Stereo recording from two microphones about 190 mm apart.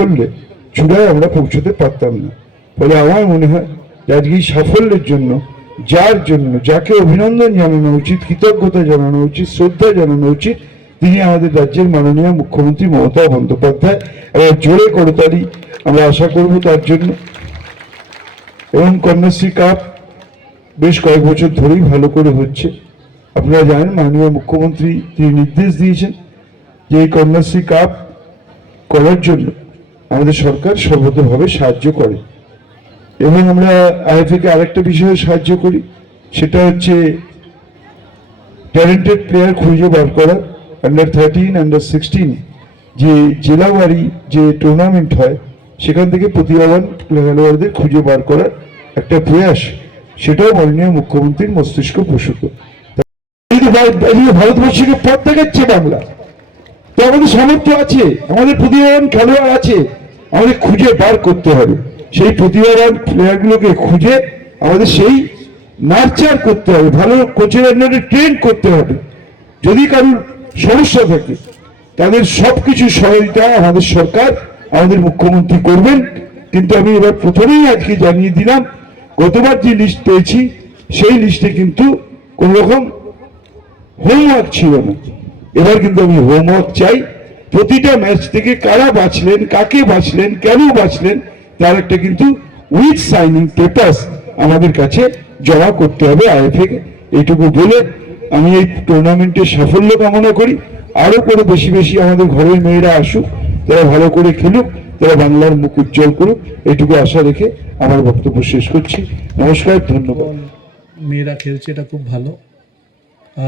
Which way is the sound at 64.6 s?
50° right (ahead or behind).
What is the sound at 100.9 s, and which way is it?
A man's voice, 45° right (ahead or behind).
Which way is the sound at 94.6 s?
50° right (ahead or behind).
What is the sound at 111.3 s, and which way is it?
A man's voice, 50° right (ahead or behind).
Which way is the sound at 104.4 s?
40° right (ahead or behind).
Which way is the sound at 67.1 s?
30° right (ahead or behind).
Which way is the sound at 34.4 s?
50° right (ahead or behind).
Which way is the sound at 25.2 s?
45° right (ahead or behind).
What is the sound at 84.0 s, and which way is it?
A man's voice, 50° right (ahead or behind).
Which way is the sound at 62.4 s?
35° right (ahead or behind).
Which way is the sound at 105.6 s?
50° right (ahead or behind).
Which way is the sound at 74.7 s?
50° right (ahead or behind).